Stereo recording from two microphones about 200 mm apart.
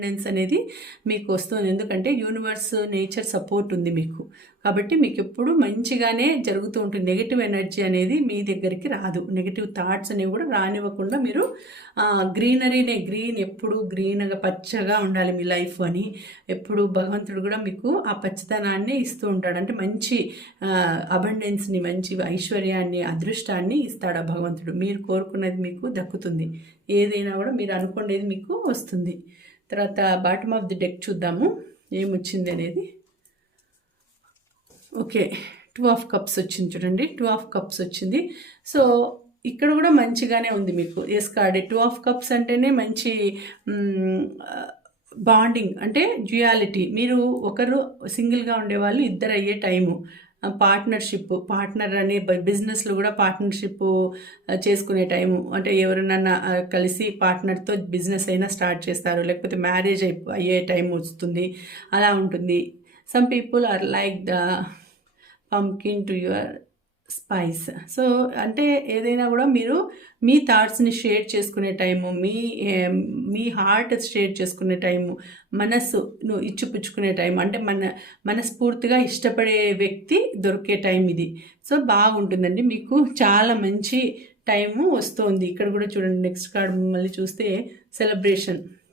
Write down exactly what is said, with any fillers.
Confidence అనేది మీకు వస్తుంది. ఎందుకంటే యూనివర్స్ నేచర్ సపోర్ట్ ఉంది మీకు, కాబట్టి మీకు ఎప్పుడు మంచిగానే జరుగుతూ ఉంటుంది. నెగిటివ్ ఎనర్జీ అనేది మీ దగ్గరికి రాదు, నెగిటివ్ థాట్స్ అనేవి కూడా రానివ్వకుండా మీరు గ్రీనరీనే, గ్రీన్ ఎప్పుడు గ్రీన్గా పచ్చగా ఉండాలి మీ లైఫ్ అని ఎప్పుడు భగవంతుడు కూడా మీకు ఆ పచ్చదనాన్ని ఇస్తూ ఉంటాడు. అంటే మంచి అబండెన్స్ని, మంచి ఐశ్వర్యాన్ని, అదృష్టాన్ని ఇస్తాడు ఆ భగవంతుడు. మీరు కోరుకున్నది మీకు దక్కుతుంది, ఏదైనా కూడా మీరు అనుకునేది మీకు వస్తుంది. తర్వాత బాటమ్ ఆఫ్ ది డెక్ చూద్దాము ఏమొచ్చింది అనేది. ఓకే, టూ ఆఫ్ కప్స్ వచ్చింది చూడండి, టూ ఆఫ్ కప్స్ వచ్చింది. సో ఇక్కడ కూడా మంచిగానే ఉంది మీకు. Yes card two of cups అంటేనే మంచి బాండింగ్, అంటే డ్యుయాలిటీ. మీరు ఒకరు సింగిల్గా ఉండేవాళ్ళు ఇద్దరు అయ్యే టైము, పార్ట్నర్షిప్, పార్ట్నర్ అనే బిజినెస్లో కూడా పార్ట్నర్షిప్ చేసుకునే టైము. అంటే ఎవరినన్నా కలిసి పార్ట్నర్తో బిజినెస్ అయినా స్టార్ట్ చేస్తారు, లేకపోతే మ్యారేజ్ అయ్యే టైం వస్తుంది, అలా ఉంటుంది. Some people are like the pumpkin to your spice. So అంటే ఏదైనా కూడా మీరు మీ థాట్స్ని షేర్ చేసుకునే టైము, మీ మీ హార్ట్ షేర్ చేసుకునే టైము, మనస్సును ఇచ్చిపుచ్చుకునే టైం, అంటే మన మనస్ఫూర్తిగా ఇష్టపడే వ్యక్తి దొరికే టైం ఇది. సో బాగుంటుందండి, మీకు చాలా మంచి టైము వస్తుంది. ఇక్కడ కూడా చూడండి, నెక్స్ట్ కార్డ్ మళ్ళీ చూస్తే సెలబ్రేషన్.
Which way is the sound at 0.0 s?
55° right (ahead or behind).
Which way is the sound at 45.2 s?
50° right (ahead or behind).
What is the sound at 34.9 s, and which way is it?
Speech, 55° right (ahead or behind).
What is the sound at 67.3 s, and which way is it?
A woman's voice, 50° right (ahead or behind).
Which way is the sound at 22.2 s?
55° right (ahead or behind).